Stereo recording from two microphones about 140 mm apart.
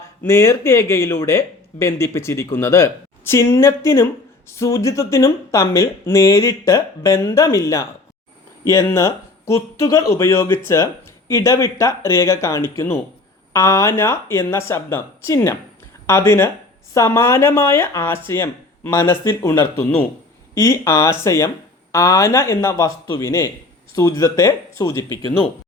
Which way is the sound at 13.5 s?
20° left (ahead or behind).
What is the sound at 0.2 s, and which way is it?
Speech, 20° left (ahead or behind).